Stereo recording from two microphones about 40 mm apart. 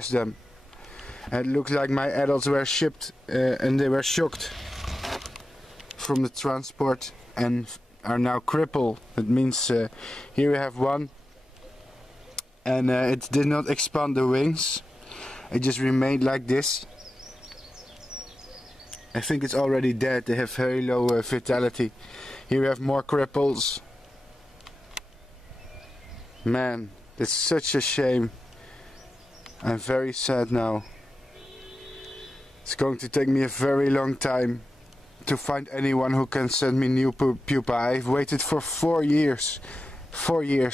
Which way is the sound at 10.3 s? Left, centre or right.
Left.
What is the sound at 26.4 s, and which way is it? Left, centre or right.
Speech, left.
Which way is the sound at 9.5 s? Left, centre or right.
Centre.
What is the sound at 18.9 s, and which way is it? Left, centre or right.
Speech, centre.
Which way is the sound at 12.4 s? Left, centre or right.
Centre.